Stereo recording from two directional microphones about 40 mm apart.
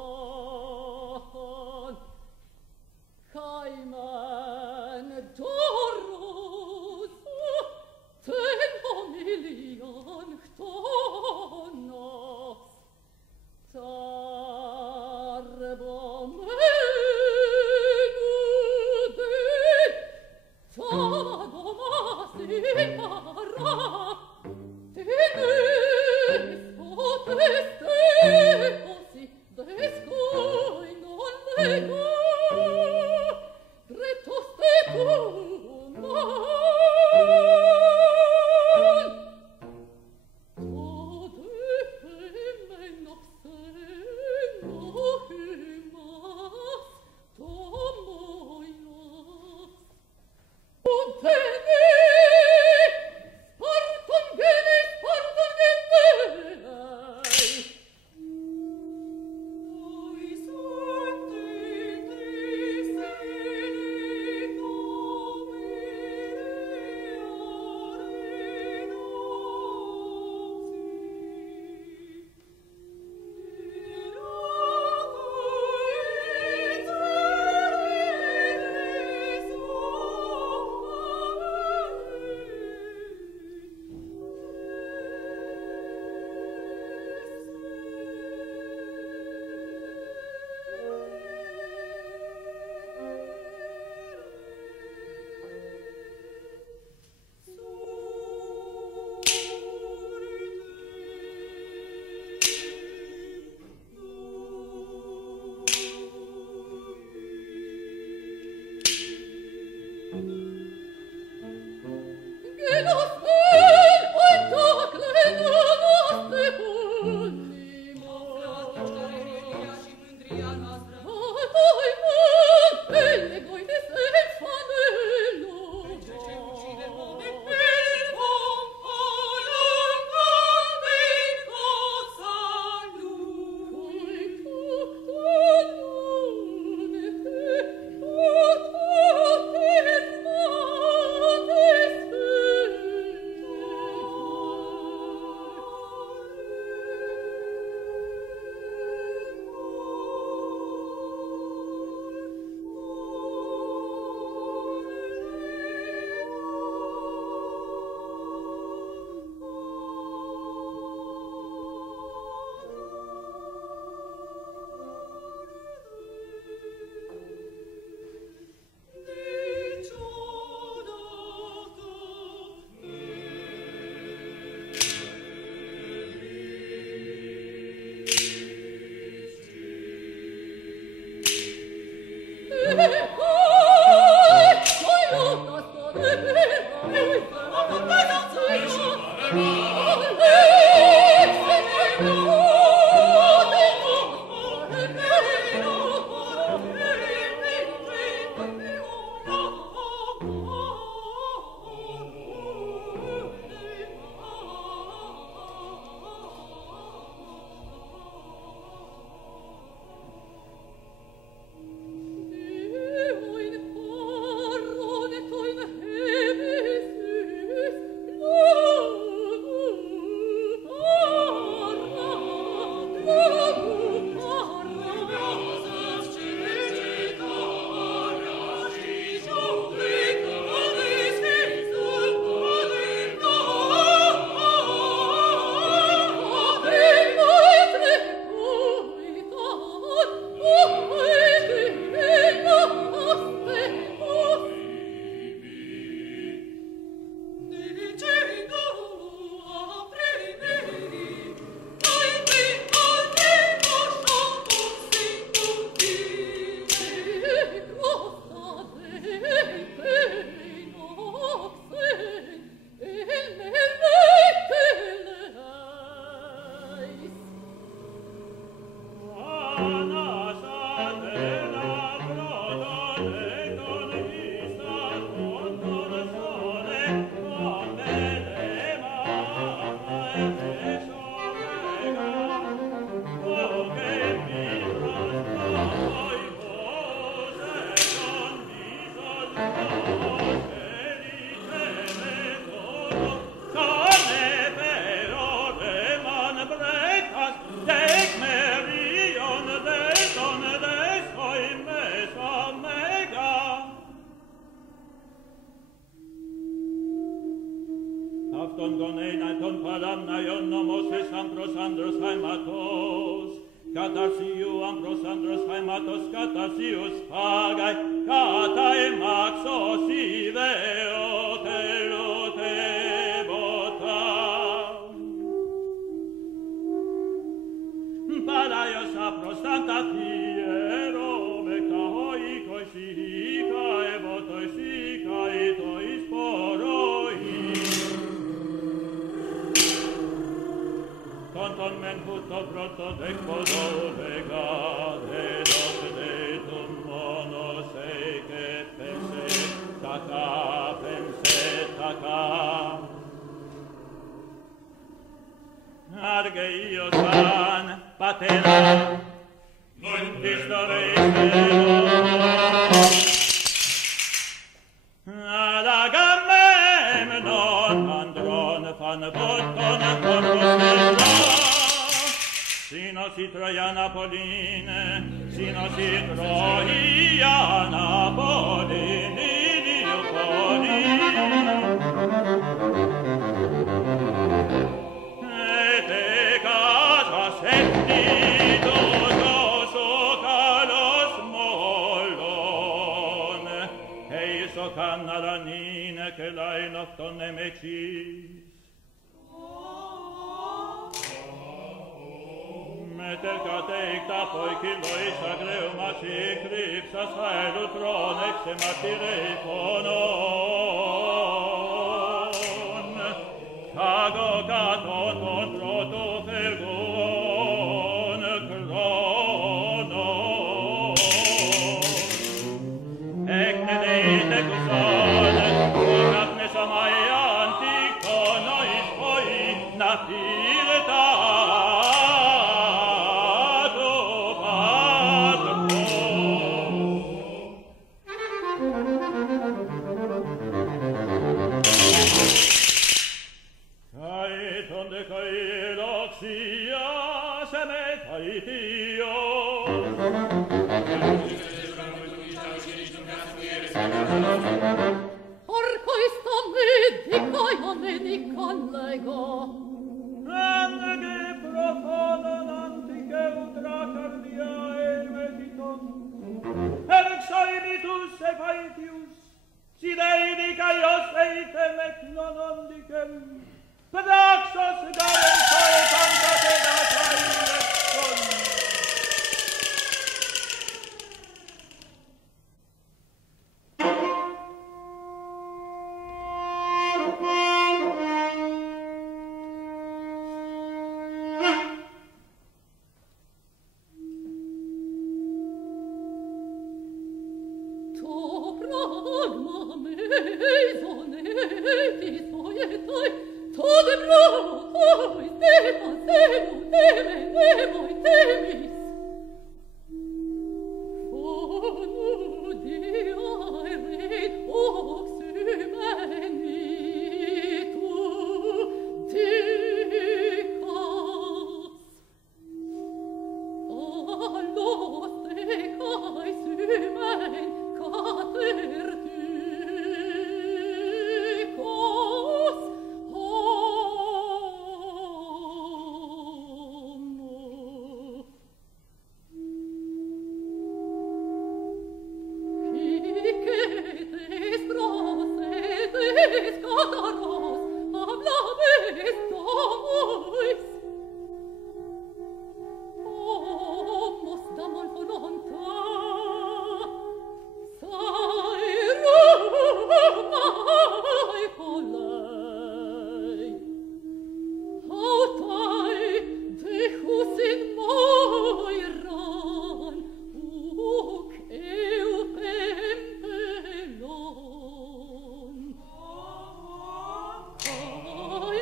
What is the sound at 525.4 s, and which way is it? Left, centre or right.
Music, right.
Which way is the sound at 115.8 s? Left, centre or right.
Right.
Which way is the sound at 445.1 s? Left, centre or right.
Right.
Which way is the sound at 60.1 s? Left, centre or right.
Right.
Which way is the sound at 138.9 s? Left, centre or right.
Right.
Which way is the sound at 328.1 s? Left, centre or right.
Right.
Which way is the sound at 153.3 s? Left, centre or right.
Right.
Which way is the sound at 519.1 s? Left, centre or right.
Right.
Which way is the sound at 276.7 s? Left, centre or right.
Right.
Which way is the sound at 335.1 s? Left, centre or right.
Right.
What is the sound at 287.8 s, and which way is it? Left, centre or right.
Opera, right.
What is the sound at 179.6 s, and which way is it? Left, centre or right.
Choir, right.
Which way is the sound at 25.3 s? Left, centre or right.
Right.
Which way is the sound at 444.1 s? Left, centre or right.
Right.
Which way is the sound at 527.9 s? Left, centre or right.
Right.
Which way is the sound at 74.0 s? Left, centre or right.
Right.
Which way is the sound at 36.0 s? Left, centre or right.
Right.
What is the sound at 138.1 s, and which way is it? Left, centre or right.
Opera, right.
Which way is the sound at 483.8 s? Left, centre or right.
Right.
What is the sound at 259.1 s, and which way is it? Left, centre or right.
Opera, right.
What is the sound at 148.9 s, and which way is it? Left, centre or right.
Music, right.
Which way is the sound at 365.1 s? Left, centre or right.
Right.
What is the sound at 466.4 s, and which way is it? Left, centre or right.
Music, right.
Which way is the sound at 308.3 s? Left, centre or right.
Right.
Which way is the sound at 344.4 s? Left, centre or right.
Right.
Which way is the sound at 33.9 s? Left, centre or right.
Right.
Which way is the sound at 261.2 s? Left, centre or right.
Right.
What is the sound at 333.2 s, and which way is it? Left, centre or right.
Music, right.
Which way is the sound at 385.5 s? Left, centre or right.
Right.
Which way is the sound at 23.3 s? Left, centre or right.
Right.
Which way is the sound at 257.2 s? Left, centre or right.
Right.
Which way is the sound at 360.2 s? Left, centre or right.
Right.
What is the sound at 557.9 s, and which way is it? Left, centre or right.
Opera, right.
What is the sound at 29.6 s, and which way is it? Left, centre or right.
Opera, right.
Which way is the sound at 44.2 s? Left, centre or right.
Right.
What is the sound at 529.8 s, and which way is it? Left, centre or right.
Music, right.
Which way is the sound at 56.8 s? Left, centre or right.
Right.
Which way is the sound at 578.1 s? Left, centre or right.
Right.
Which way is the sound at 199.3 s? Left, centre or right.
Right.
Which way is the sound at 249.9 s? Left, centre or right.
Right.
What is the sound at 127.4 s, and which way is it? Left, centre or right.
Opera, right.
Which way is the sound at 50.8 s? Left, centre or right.
Right.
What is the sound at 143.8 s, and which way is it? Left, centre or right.
Music, right.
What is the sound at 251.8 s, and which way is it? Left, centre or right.
Music, right.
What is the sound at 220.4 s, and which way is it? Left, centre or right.
Music, right.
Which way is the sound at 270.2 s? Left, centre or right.
Right.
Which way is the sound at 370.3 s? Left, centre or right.
Right.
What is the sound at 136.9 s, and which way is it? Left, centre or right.
Humming, right.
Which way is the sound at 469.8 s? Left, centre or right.
Right.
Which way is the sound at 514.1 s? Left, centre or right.
Right.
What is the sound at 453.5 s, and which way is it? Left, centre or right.
Music, right.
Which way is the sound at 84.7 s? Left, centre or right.
Right.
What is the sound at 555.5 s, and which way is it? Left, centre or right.
Music, right.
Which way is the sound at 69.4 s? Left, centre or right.
Right.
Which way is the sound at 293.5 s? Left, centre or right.
Right.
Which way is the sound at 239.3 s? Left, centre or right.
Right.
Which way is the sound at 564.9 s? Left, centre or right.
Right.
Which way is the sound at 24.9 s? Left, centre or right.
Right.